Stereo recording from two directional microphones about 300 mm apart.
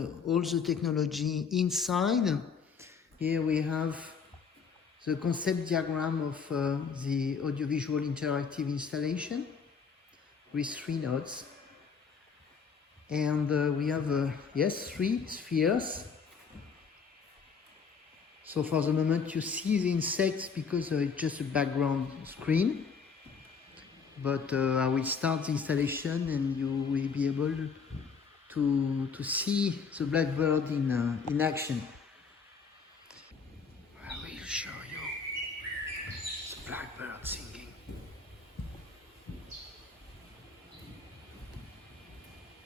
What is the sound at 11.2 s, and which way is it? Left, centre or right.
Speech, centre.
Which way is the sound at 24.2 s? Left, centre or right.
Centre.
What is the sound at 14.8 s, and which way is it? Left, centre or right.
Speech, right.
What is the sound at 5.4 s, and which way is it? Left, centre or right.
A man's voice, centre.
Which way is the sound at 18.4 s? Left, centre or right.
Centre.